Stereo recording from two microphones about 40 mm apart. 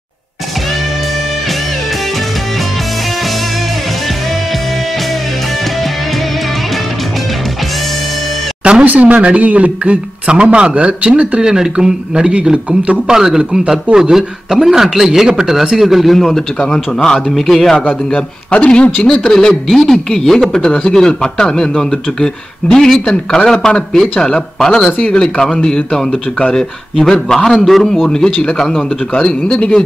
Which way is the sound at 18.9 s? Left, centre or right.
Left.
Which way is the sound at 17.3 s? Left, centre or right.
Centre.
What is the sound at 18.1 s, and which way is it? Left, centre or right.
Speech, left.